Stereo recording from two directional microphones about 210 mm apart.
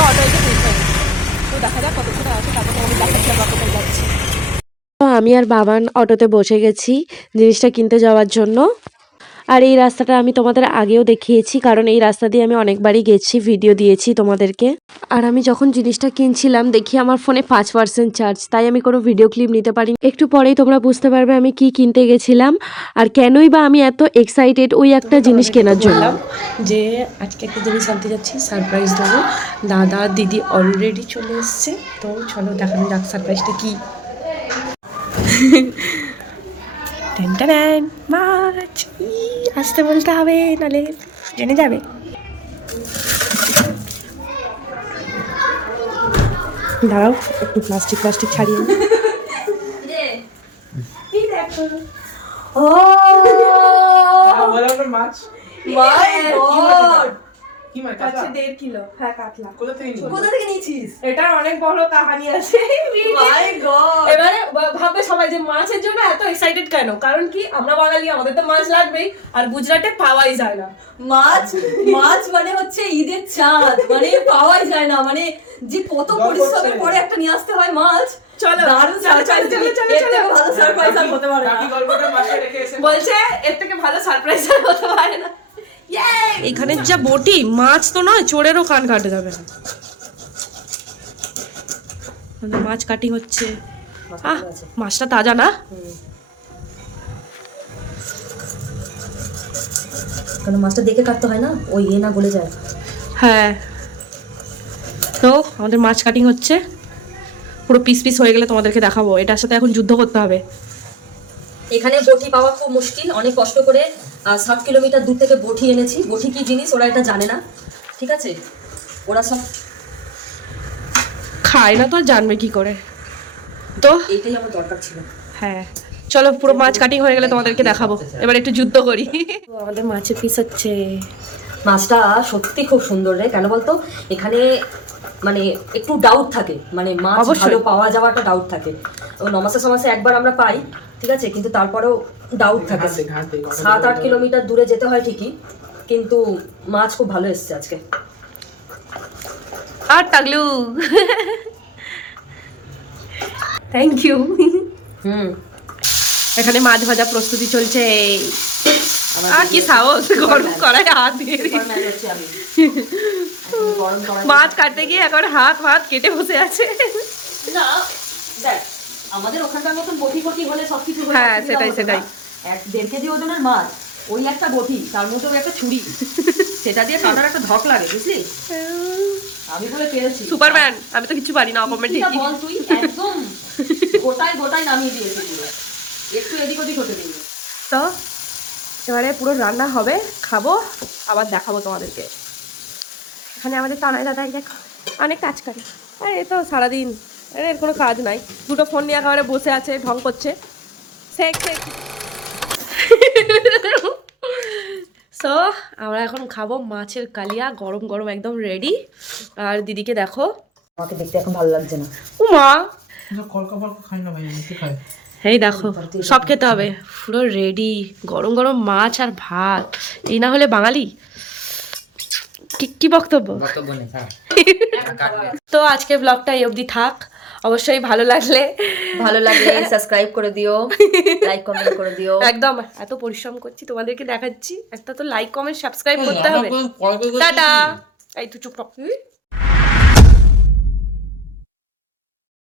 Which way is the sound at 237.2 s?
Centre (ahead or behind).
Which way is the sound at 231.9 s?
10° right (ahead or behind).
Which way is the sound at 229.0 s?
15° right (ahead or behind).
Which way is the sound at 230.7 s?
15° left (ahead or behind).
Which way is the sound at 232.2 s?
15° left (ahead or behind).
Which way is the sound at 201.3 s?
Centre (ahead or behind).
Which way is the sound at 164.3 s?
15° left (ahead or behind).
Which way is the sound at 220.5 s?
5° left (ahead or behind).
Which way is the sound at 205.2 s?
Centre (ahead or behind).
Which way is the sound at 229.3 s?
10° left (ahead or behind).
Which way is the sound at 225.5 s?
Centre (ahead or behind).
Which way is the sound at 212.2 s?
5° left (ahead or behind).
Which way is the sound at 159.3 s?
15° left (ahead or behind).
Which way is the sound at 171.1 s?
15° left (ahead or behind).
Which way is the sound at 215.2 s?
5° left (ahead or behind).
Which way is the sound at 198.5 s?
15° left (ahead or behind).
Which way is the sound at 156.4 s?
10° left (ahead or behind).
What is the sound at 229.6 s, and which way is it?
A woman's voice, 10° right (ahead or behind).